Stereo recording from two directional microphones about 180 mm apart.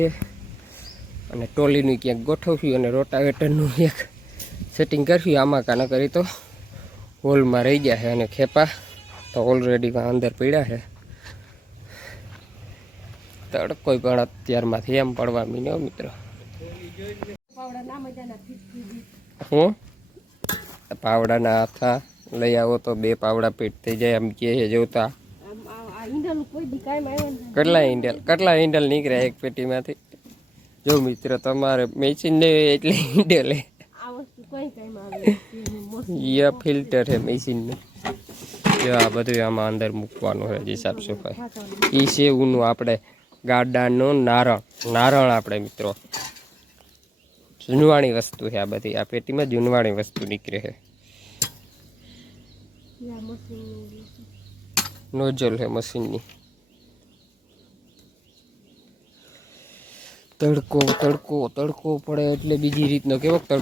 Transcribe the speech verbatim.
અને ટોલીનું ક્યાંક ગોઠવ્યું અને રોટાવેટરનું એક સેટિંગ કર્યું. આમાં કાના કરી તો હોલમાં રહી ગયા છે અને ખેપા તો ઓલરેડી અંદર પડ્યા છે. તડકો પણ અત્યારમાંથી એમ પડવા મીન્યો મિત્રો. હું પાવડાના હાથા લઈ આવો તો બે પાવડા પેટ થઈ જાય એમ કે જોતા. કેટલા ઈંડલ કેટલા ઈંડલ નીકળ્યા એક પેટીમાંથી જો મિત્ર તમારે મેચિન નહીં એટલે ઈંડલ યા ફિલ્ટર છે મેચિનનું. જો આ બધું આમાં અંદર મૂકવાનું હોય જે સાફ સફાઈ. એ સેવનું આપણે ગાડાનું નારણ નારણ આપણે મિત્રો જૂનવાણી વસ્તુ છે આ બધી. આ પેટીમાં જૂનવાણી વસ્તુ નીકળે છે. નોઝલ છે મશીનની. તડકો તડકો તડકો પડે એટલે બીજી રીતનો કેવો તડકો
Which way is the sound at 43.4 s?
Centre (ahead or behind).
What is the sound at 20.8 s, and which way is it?
Speech, 10° left (ahead or behind).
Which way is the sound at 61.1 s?
5° left (ahead or behind).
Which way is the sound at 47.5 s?
Centre (ahead or behind).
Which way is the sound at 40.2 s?
5° right (ahead or behind).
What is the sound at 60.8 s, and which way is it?
Speech, 25° left (ahead or behind).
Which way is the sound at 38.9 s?
Centre (ahead or behind).